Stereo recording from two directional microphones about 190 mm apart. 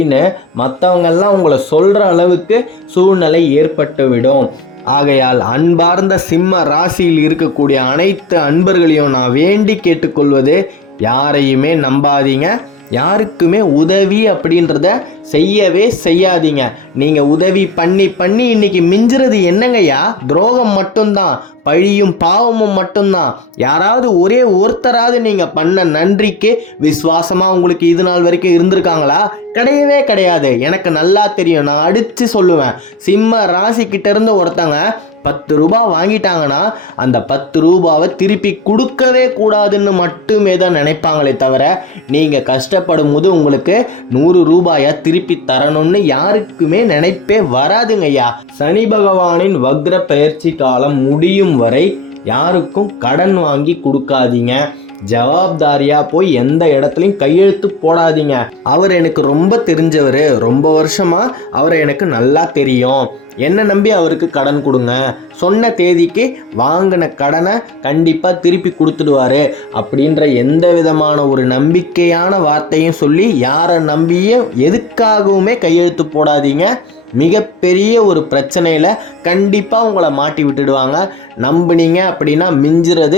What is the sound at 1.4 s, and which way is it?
Speech, 30° left (ahead or behind).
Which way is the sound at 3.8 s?
45° left (ahead or behind).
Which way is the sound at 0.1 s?
35° left (ahead or behind).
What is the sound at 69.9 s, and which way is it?
Speech, 25° left (ahead or behind).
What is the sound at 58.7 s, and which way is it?
Speech, 55° left (ahead or behind).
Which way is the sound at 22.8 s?
45° left (ahead or behind).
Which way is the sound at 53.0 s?
45° left (ahead or behind).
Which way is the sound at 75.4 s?
40° left (ahead or behind).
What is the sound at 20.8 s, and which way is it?
Speech, 45° left (ahead or behind).